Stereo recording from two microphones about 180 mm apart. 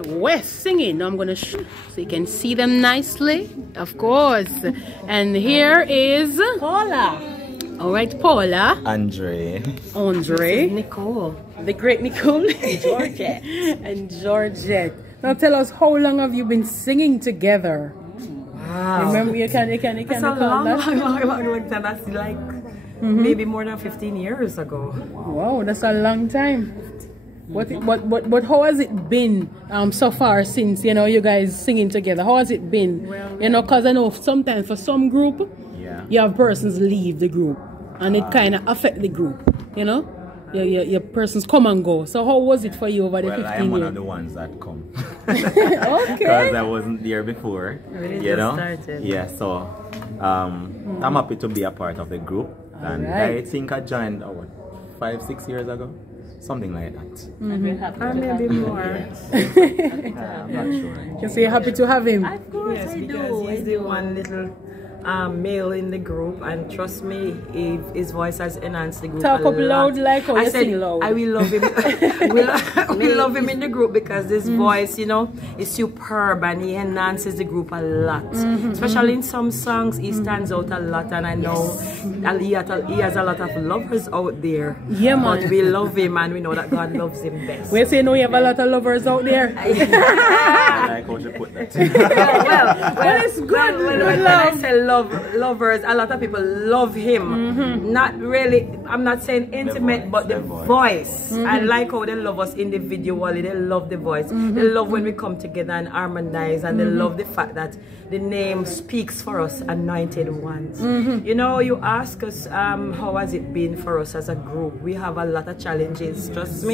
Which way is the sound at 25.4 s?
15° right (ahead or behind).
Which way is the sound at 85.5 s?
Centre (ahead or behind).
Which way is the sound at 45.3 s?
20° right (ahead or behind).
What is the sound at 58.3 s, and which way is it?
A woman's voice, centre (ahead or behind).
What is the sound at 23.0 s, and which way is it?
Speech, 15° right (ahead or behind).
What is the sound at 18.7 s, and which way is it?
Speech, 5° left (ahead or behind).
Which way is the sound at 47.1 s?
10° right (ahead or behind).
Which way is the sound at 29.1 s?
25° right (ahead or behind).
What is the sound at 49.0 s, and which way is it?
A woman's voice, 10° right (ahead or behind).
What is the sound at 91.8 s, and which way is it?
A man's voice, 10° right (ahead or behind).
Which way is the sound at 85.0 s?
10° right (ahead or behind).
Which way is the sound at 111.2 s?
5° left (ahead or behind).